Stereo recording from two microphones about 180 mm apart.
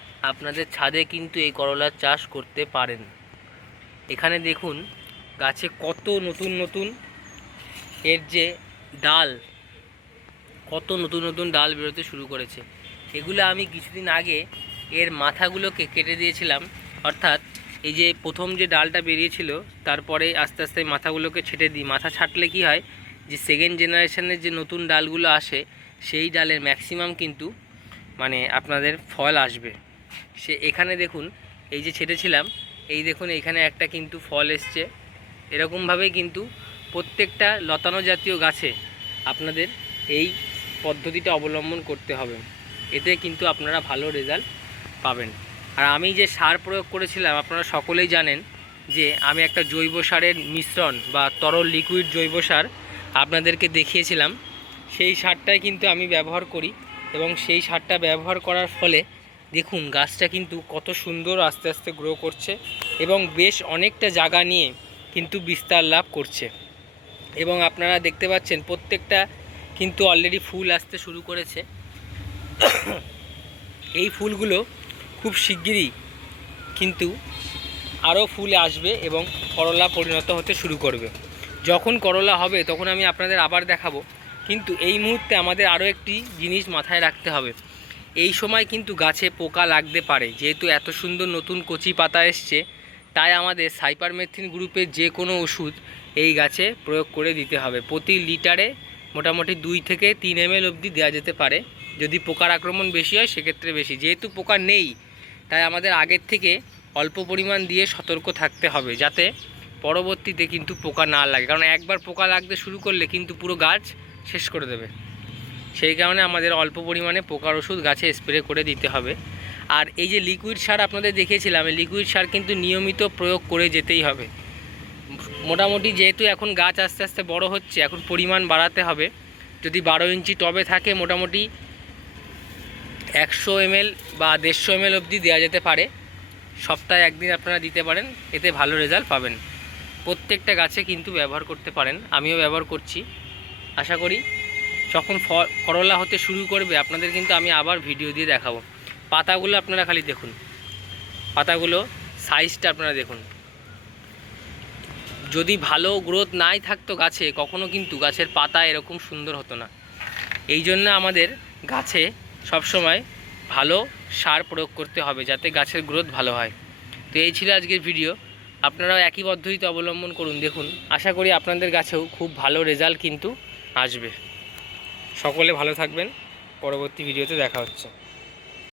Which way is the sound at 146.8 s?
20° left (ahead or behind).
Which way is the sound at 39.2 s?
5° left (ahead or behind).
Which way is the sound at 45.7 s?
10° right (ahead or behind).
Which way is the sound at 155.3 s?
5° right (ahead or behind).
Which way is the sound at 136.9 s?
15° right (ahead or behind).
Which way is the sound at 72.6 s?
20° right (ahead or behind).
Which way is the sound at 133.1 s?
15° right (ahead or behind).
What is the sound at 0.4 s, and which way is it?
Speech, 5° left (ahead or behind).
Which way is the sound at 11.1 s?
10° right (ahead or behind).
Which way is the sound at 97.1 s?
30° left (ahead or behind).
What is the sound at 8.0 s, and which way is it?
Speech, 10° right (ahead or behind).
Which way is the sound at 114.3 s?
15° right (ahead or behind).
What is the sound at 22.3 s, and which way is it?
Speech, 15° right (ahead or behind).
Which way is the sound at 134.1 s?
15° right (ahead or behind).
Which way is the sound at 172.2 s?
20° left (ahead or behind).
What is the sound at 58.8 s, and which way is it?
Speech, 45° right (ahead or behind).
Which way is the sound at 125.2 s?
30° right (ahead or behind).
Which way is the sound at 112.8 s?
5° right (ahead or behind).